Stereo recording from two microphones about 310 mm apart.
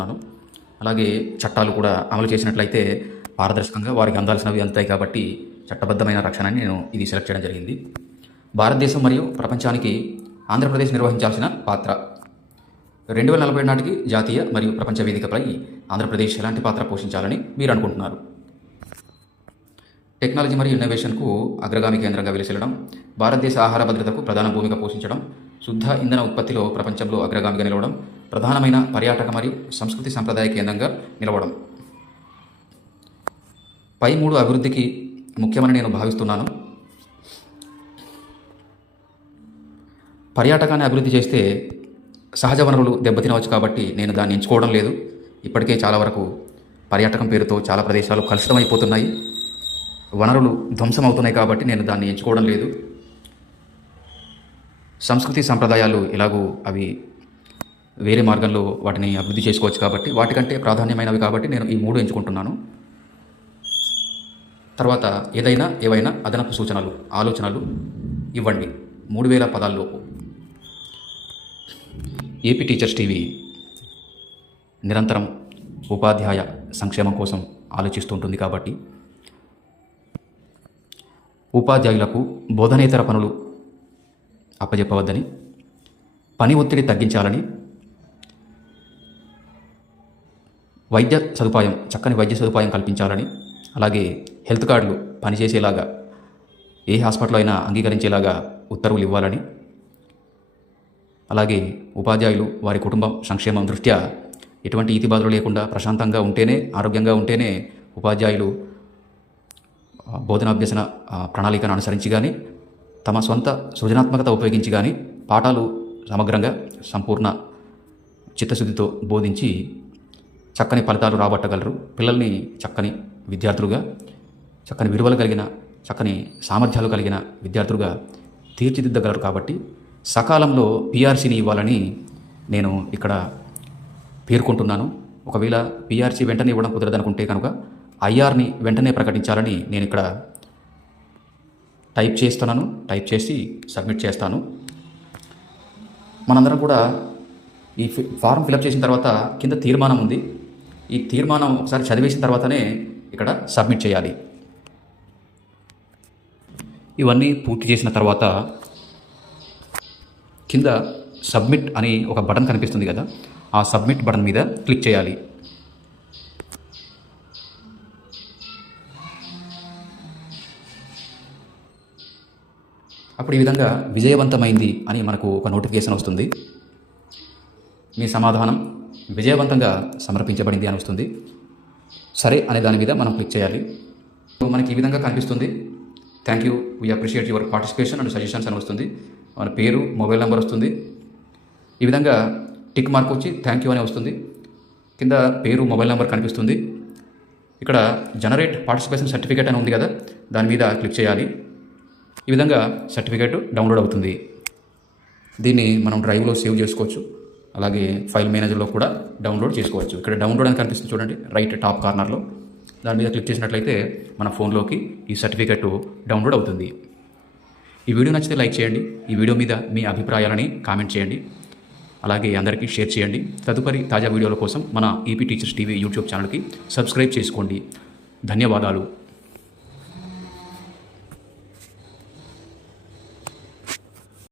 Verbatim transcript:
అలాగే చట్టాలు కూడా అమలు చేసినట్లయితే పారదర్శకంగా వారికి అందాల్సినవి అంతాయి కాబట్టి చట్టబద్ధమైన రక్షణని నేను ఇది సెలెక్ట్ చేయడం జరిగింది. భారతదేశం మరియు ప్రపంచానికి ఆంధ్రప్రదేశ్ నిర్వహించాల్సిన పాత్ర. రెండు వేల నలభై నాటికి జాతీయ మరియు ప్రపంచ వేదికపై ఆంధ్రప్రదేశ్ ఎలాంటి పాత్ర పోషించాలని మీరు అనుకుంటున్నారు? టెక్నాలజీ మరియు ఇన్నోవేషన్కు అగ్రగామి కేంద్రంగా విలసిల్లడం, భారతదేశ ఆహార భద్రతకు ప్రధాన భూమిక పోషించడం, శుద్ధ ఇంధన ఉత్పత్తిలో ప్రపంచంలో అగ్రగామిగా నిలవడం, ప్రధానమైన పర్యాటక మరియు సంస్కృతి సంప్రదాయ కేంద్రంగా నిలవడం. పై మూడు అభివృద్ధికి ముఖ్యమని నేను భావిస్తున్నాను. పర్యాటకాన్ని అభివృద్ధి చేస్తే సహజ వనరులు దెబ్బతినవచ్చు కాబట్టి నేను దాన్ని ఎంచుకోవడం లేదు. ఇప్పటికే చాలా వరకు పర్యాటకం పేరుతో చాలా ప్రదేశాలు కలుషితమైపోతున్నాయి, వనరులు ధ్వంసం అవుతున్నాయి కాబట్టి నేను దాన్ని ఎంచుకోవడం లేదు. సంస్కృతి సంప్రదాయాలు ఎలాగూ అవి వేరే మార్గంలో వాటిని అభివృద్ధి చేసుకోవచ్చు కాబట్టి వాటికంటే ప్రాధాన్యమైనవి కాబట్టి నేను ఈ మూడు ఎంచుకుంటున్నాను. తర్వాత ఏదైనా ఏవైనా అదనపు సూచనలు ఆలోచనలు ఇవ్వండి మూడు వేల పదాల్లోపు. ఏపీ టీచర్స్ టీవీ నిరంతరం ఉపాధ్యాయ సంక్షేమం కోసం ఆలోచిస్తుంటుంది కాబట్టి ఉపాధ్యాయులకు బోధనేతర పనులు అప్పజెప్పవద్దని, పని ఒత్తిడి తగ్గించాలని, వైద్య సదుపాయం చక్కని వైద్య సదుపాయం కల్పించాలని, అలాగే హెల్త్ కార్డులు పనిచేసేలాగా ఏ హాస్పిటల్ అయినా అంగీకరించేలాగా ఉత్తర్వులు ఇవ్వాలని, అలాగే ఉపాధ్యాయులు వారి కుటుంబం సంక్షేమం దృష్ట్యా ఎటువంటి ఈతిబాధలు లేకుండా ప్రశాంతంగా ఉంటేనే ఆరోగ్యంగా ఉంటేనే ఉపాధ్యాయులు బోధనాభ్యసన ప్రణాళికను అనుసరించి కానీ తమ సొంత సృజనాత్మకత ఉపయోగించి కానీ పాఠాలు సమగ్రంగా సంపూర్ణ చిత్తశుద్ధితో బోధించి చక్కని ఫలితాలు రాబట్టగలరు. పిల్లల్ని చక్కని విద్యార్థులుగా, చక్కని విలువలు కలిగిన, చక్కని సామర్థ్యాలు కలిగిన విద్యార్థులుగా తీర్చిదిద్దగలరు. కాబట్టి సకాలంలో పీఆర్సీని ఇవ్వాలని నేను ఇక్కడ పేర్కొంటున్నాను. ఒకవేళ పీఆర్సీ వెంటనే ఇవ్వడం కుదరదనుకుంటే కనుక ఐఆర్ని వెంటనే ప్రకటించాలని నేను ఇక్కడ టైప్ చేస్తున్నాను. టైప్ చేసి సబ్మిట్ చేస్తాను. మనందరం కూడా ఈ ఫారం ఫిలప్ చేసిన తర్వాత కింద తీర్మానం ఉంది. ఈ తీర్మానం ఒకసారి చదివేసిన తర్వాతనే ఇక్కడ సబ్మిట్ చేయాలి. ఇవన్నీ పూర్తి చేసిన తర్వాత కింద సబ్మిట్ అని ఒక బటన్ కనిపిస్తుంది కదా, ఆ సబ్మిట్ బటన్ మీద క్లిక్ చేయాలి. అప్పుడు ఈ విధంగా విజయవంతమైంది అని మనకు ఒక నోటిఫికేషన్ వస్తుంది. మీ సమాధానం విజయవంతంగా సమర్పించబడింది అని వస్తుంది. సరే అనే దాని మీద మనం క్లిక్ చేయాలి. మనకి ఈ విధంగా కనిపిస్తుంది. Thank you, we appreciate your participation and suggestions అని వస్తుంది. మన పేరు, మొబైల్ నెంబర్ వస్తుంది. ఈ విధంగా టిక్ మార్క్ వచ్చి థ్యాంక్ యూ అని వస్తుంది. కింద పేరు, మొబైల్ నెంబర్ కనిపిస్తుంది. ఇక్కడ జనరేట్ పార్టిసిపేషన్ సర్టిఫికేట్ అని ఉంది కదా, దాని మీద క్లిక్ చేయాలి. ఈ విధంగా సర్టిఫికేట్ డౌన్లోడ్ అవుతుంది. దీన్ని మనం డ్రైవ్లో సేవ్ చేసుకోవచ్చు, అలాగే ఫైల్ మేనేజర్లో కూడా డౌన్లోడ్ చేసుకోవచ్చు. ఇక్కడ డౌన్లోడ్ అని కనిపిస్తుంది చూడండి, రైట్ టాప్ కార్నర్లో. దాని మీద క్లిక్ చేసినట్లయితే మన ఫోన్లోకి ఈ సర్టిఫికేట్ డౌన్లోడ్ అవుతుంది. ఈ వీడియో నచ్చితే లైక్ చేయండి. ఈ వీడియో మీద మీ అభిప్రాయాలని కామెంట్ చేయండి. అలాగే అందరికీ షేర్ చేయండి. తదుపరి తాజా వీడియోల కోసం మన ఏపీ టీచర్స్ టీవీ యూట్యూబ్ ఛానల్కి సబ్స్క్రైబ్ చేసుకోండి. ధన్యవాదాలు.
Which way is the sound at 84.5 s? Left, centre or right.
Centre.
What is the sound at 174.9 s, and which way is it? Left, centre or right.
Speech, centre.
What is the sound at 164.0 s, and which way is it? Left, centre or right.
A man's voice, centre.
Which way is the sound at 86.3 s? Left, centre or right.
Centre.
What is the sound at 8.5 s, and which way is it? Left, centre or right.
A man's voice, centre.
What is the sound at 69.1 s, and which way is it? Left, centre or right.
A man's voice, centre.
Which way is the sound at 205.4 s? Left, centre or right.
Centre.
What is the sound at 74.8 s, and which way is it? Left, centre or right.
A man's voice, centre.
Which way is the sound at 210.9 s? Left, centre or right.
Centre.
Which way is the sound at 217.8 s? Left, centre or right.
Centre.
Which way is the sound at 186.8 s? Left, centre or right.
Centre.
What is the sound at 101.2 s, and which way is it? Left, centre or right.
A man's voice, centre.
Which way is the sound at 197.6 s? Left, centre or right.
Centre.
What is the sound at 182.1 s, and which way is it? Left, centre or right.
Speech, centre.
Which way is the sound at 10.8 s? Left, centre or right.
Centre.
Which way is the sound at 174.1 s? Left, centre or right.
Right.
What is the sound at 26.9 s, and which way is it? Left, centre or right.
A man's voice, centre.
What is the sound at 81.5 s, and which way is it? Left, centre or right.
A man's voice, centre.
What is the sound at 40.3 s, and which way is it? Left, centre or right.
A man's voice, centre.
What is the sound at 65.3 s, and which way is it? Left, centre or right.
A man's voice, centre.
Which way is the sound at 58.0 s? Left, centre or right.
Centre.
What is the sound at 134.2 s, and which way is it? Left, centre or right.
Speech, centre.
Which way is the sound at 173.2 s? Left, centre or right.
Centre.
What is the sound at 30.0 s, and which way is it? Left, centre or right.
A man's voice, centre.